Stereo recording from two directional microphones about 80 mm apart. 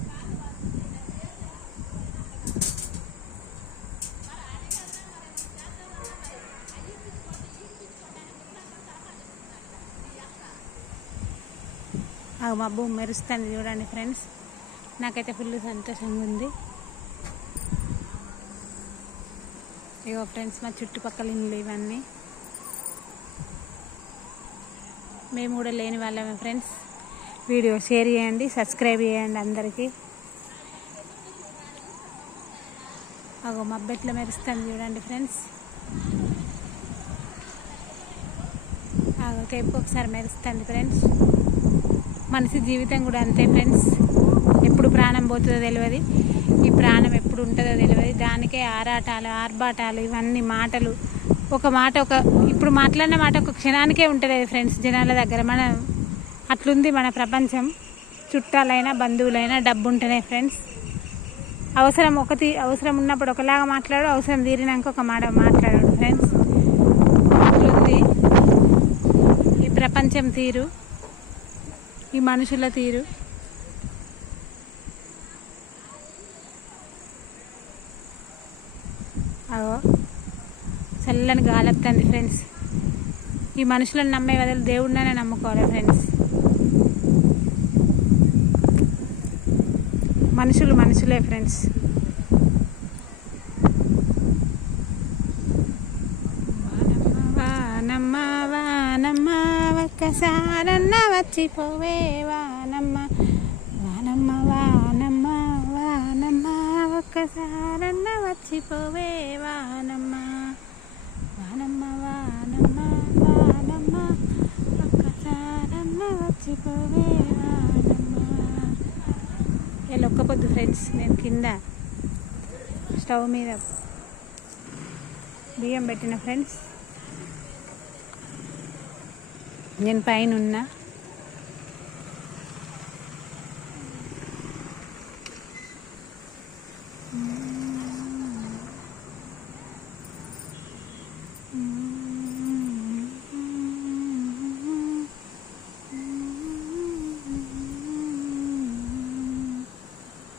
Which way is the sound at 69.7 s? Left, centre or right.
Centre.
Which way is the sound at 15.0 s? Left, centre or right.
Centre.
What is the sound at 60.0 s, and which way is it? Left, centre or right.
Speech, centre.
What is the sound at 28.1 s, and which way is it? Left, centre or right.
Speech, centre.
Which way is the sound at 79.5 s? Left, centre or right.
Left.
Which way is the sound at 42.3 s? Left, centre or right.
Centre.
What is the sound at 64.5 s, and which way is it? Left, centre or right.
Speech, centre.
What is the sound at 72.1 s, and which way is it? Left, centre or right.
Speech, left.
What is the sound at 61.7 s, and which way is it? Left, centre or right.
Speech, centre.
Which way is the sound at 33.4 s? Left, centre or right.
Left.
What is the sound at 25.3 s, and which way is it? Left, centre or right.
Speech, centre.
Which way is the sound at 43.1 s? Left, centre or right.
Centre.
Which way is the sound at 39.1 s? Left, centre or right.
Left.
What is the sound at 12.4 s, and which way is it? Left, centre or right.
Speech, left.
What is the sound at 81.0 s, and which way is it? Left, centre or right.
Speech, left.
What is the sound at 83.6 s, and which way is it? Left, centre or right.
Speech, centre.